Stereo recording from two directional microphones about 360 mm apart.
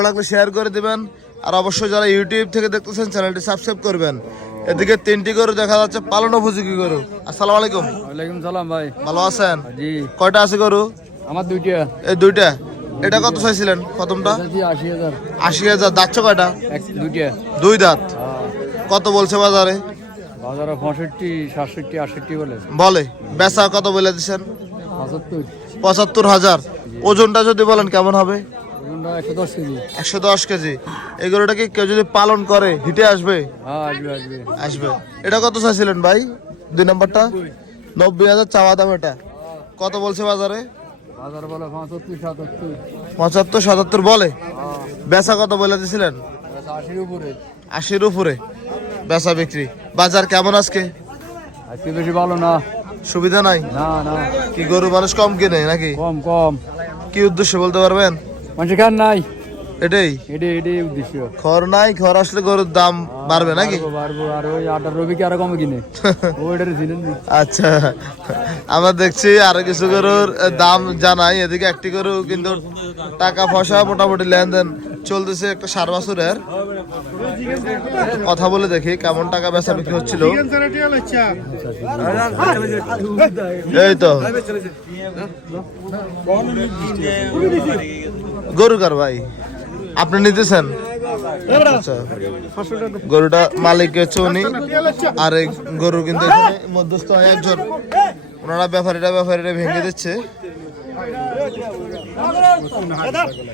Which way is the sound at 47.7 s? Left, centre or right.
Centre.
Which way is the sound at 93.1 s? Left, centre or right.
Centre.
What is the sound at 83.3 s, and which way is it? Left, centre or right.
A man's voice, centre.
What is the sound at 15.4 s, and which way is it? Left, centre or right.
A man's voice, centre.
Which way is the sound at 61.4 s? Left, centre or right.
Centre.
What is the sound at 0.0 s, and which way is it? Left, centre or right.
A man's voice, centre.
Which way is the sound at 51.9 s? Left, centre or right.
Centre.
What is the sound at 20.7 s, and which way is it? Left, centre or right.
Speech, centre.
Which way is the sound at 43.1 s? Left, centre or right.
Centre.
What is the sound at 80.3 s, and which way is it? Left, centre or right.
Speech, left.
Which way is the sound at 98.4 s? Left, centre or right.
Centre.